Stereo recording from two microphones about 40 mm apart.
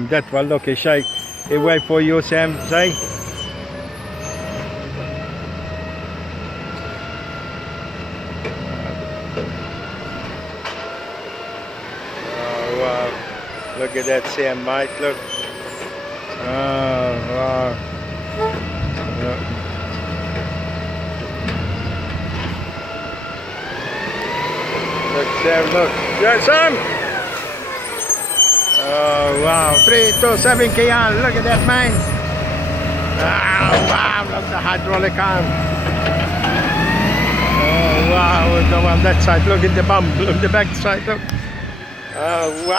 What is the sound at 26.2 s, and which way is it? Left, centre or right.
Speech, left.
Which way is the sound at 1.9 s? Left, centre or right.
Left.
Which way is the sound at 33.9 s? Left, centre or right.
Centre.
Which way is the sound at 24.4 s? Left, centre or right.
Centre.